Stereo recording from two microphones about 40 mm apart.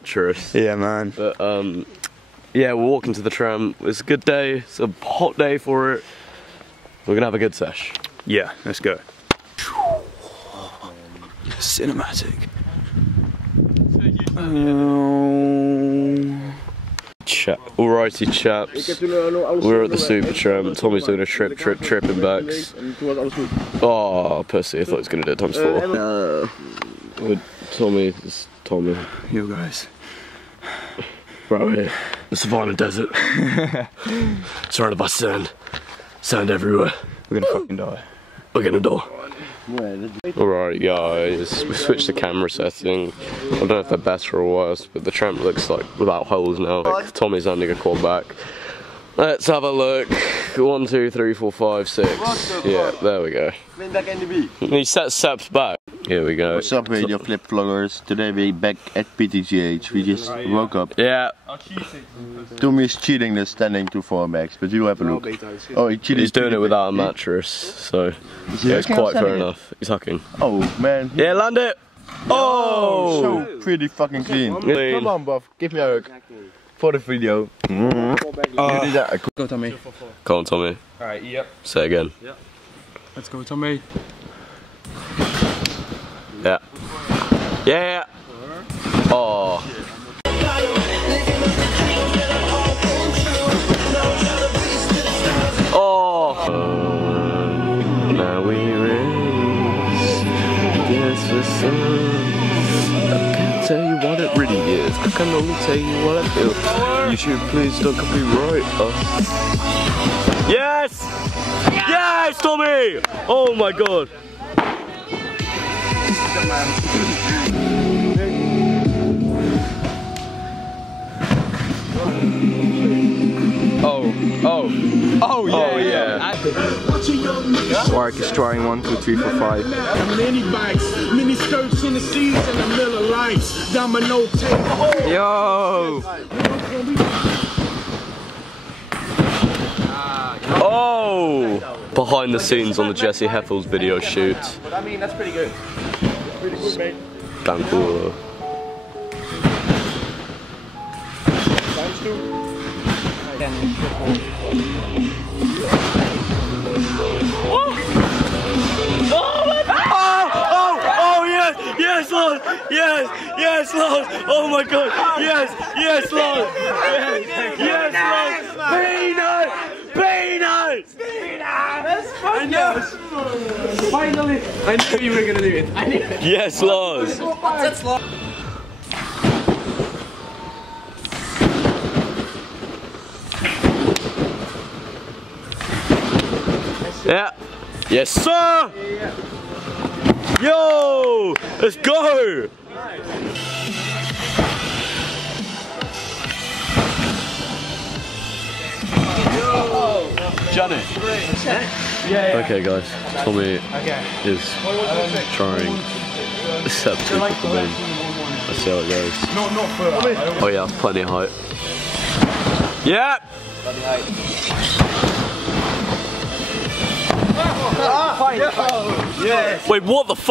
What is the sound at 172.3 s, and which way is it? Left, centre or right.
A man's voice, centre.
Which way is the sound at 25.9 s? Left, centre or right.
Right.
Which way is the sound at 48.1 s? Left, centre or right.
Right.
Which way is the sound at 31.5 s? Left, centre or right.
Right.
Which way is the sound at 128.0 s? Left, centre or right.
Centre.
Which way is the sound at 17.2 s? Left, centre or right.
Centre.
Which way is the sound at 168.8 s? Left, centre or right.
Right.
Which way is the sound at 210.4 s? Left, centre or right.
Right.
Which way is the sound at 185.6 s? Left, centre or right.
Centre.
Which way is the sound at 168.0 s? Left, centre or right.
Centre.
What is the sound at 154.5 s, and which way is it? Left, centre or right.
Music, centre.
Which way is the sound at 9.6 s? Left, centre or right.
Centre.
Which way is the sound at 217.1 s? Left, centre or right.
Centre.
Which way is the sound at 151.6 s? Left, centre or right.
Right.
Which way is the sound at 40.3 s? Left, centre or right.
Right.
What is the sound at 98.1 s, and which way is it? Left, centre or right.
Music, right.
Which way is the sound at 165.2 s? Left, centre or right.
Right.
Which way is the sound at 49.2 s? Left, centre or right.
Centre.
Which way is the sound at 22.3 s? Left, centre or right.
Centre.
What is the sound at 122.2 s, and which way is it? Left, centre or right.
Music, centre.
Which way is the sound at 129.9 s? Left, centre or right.
Centre.